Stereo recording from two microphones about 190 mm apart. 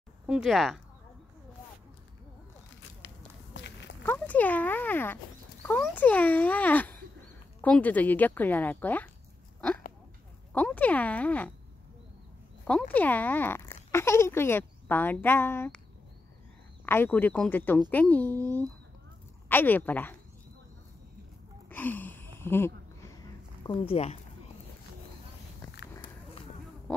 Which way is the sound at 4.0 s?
10° left (ahead or behind).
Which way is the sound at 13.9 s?
15° left (ahead or behind).